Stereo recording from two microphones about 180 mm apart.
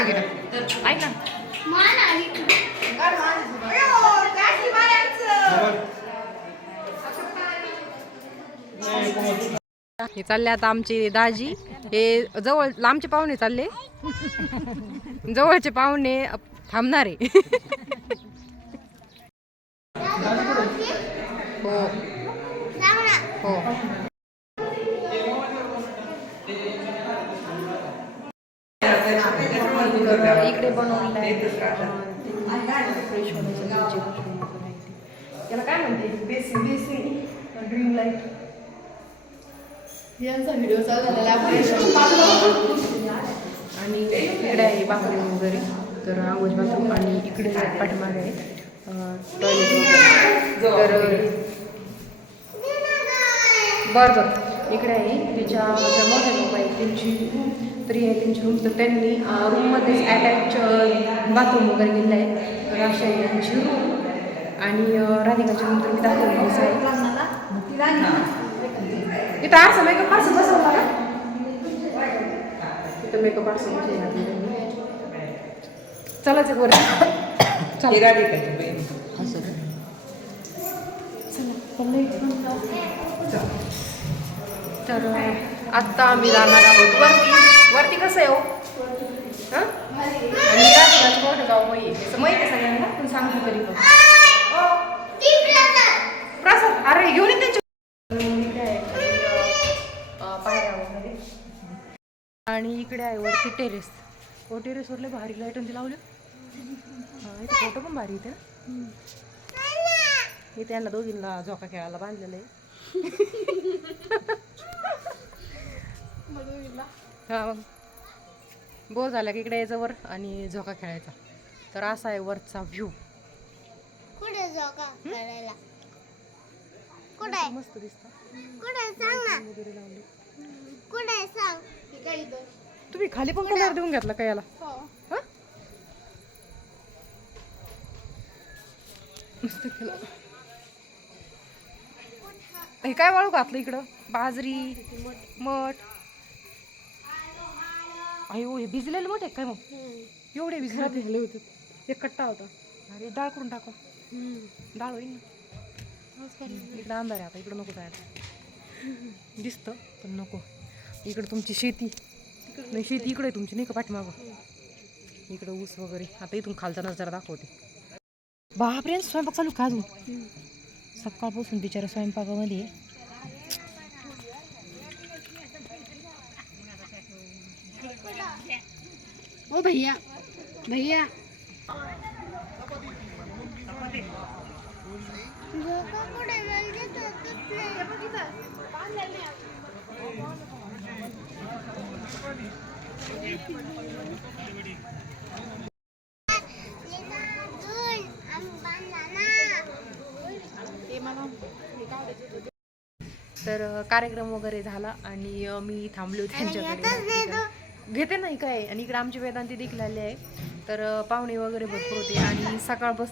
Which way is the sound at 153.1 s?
Centre (ahead or behind).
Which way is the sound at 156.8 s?
10° left (ahead or behind).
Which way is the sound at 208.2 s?
15° left (ahead or behind).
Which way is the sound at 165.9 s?
5° right (ahead or behind).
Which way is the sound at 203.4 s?
Centre (ahead or behind).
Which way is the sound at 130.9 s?
10° left (ahead or behind).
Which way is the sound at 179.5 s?
65° left (ahead or behind).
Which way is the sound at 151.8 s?
55° left (ahead or behind).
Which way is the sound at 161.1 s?
15° right (ahead or behind).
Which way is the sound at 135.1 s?
Centre (ahead or behind).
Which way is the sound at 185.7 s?
45° left (ahead or behind).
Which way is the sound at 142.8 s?
Centre (ahead or behind).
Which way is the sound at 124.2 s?
40° left (ahead or behind).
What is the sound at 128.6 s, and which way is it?
A child's voice, 10° right (ahead or behind).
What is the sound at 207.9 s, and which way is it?
A woman's voice, centre (ahead or behind).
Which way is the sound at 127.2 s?
5° right (ahead or behind).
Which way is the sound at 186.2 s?
30° left (ahead or behind).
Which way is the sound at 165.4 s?
20° right (ahead or behind).